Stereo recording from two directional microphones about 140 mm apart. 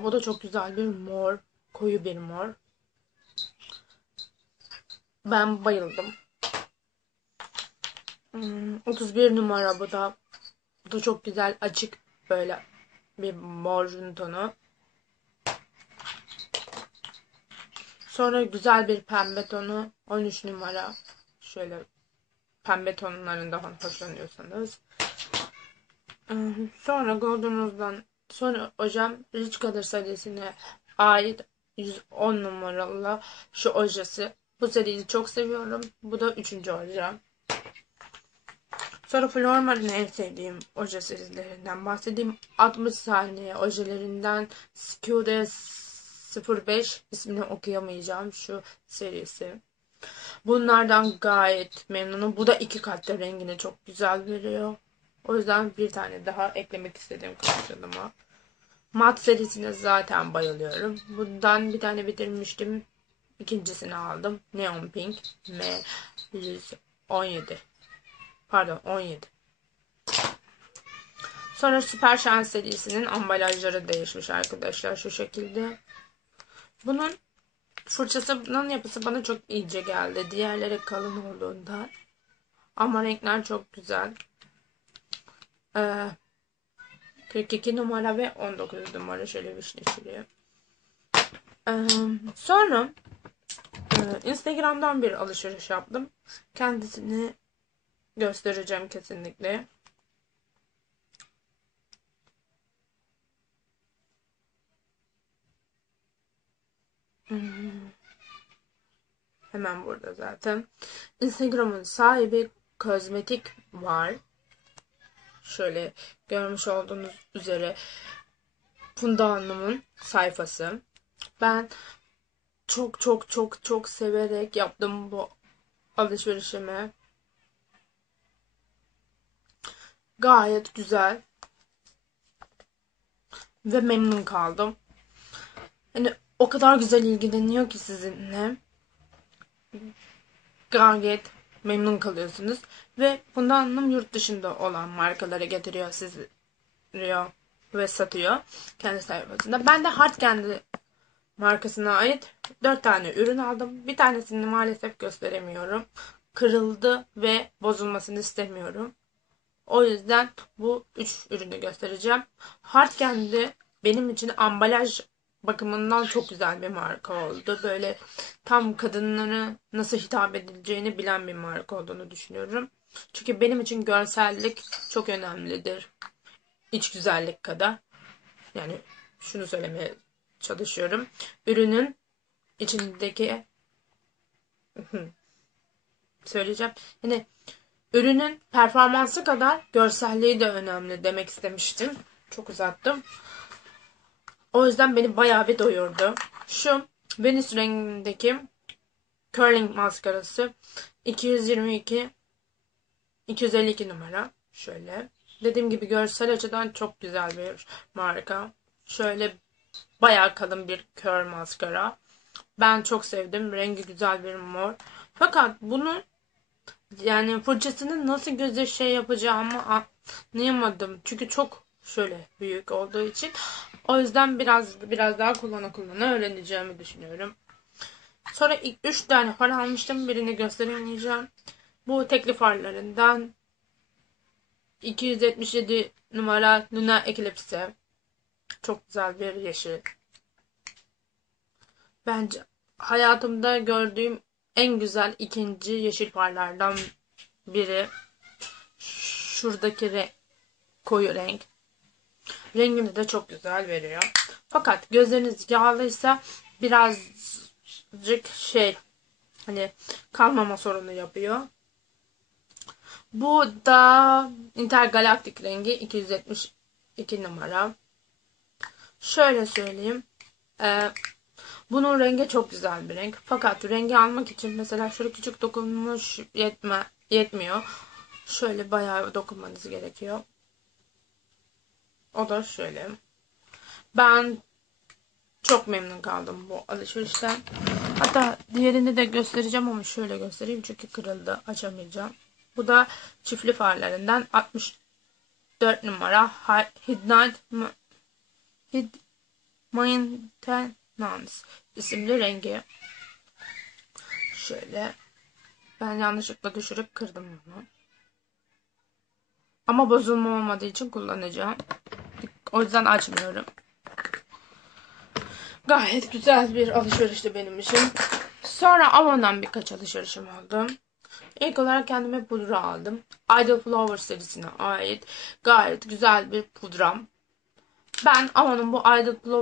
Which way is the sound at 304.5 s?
25° right (ahead or behind).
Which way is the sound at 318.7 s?
35° right (ahead or behind).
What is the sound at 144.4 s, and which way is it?
Speech, 20° right (ahead or behind).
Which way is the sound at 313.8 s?
5° left (ahead or behind).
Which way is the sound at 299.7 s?
20° right (ahead or behind).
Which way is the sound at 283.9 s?
25° right (ahead or behind).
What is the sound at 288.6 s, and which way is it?
Speech, 20° right (ahead or behind).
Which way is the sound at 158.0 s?
35° right (ahead or behind).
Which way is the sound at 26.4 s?
15° right (ahead or behind).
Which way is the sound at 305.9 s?
25° right (ahead or behind).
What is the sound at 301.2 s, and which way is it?
Speech, 35° right (ahead or behind).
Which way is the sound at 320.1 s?
20° right (ahead or behind).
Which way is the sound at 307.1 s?
10° right (ahead or behind).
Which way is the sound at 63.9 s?
20° right (ahead or behind).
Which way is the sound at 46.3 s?
20° right (ahead or behind).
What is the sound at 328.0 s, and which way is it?
A woman's voice, 25° right (ahead or behind).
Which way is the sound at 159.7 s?
25° right (ahead or behind).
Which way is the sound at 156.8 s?
25° right (ahead or behind).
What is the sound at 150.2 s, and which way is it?
Speech, 20° right (ahead or behind).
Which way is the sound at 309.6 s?
20° right (ahead or behind).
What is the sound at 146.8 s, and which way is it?
Speech, 25° right (ahead or behind).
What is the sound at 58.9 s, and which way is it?
Speech, 20° right (ahead or behind).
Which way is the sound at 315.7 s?
20° right (ahead or behind).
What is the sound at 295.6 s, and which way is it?
Speech, 30° right (ahead or behind).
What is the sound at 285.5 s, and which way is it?
Speech, 25° right (ahead or behind).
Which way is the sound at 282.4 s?
25° right (ahead or behind).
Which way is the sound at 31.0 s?
20° right (ahead or behind).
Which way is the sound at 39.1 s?
15° right (ahead or behind).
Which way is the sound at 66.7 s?
25° right (ahead or behind).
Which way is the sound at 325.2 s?
30° right (ahead or behind).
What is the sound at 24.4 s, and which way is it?
Speech, 20° right (ahead or behind).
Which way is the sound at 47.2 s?
20° right (ahead or behind).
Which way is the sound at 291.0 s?
15° right (ahead or behind).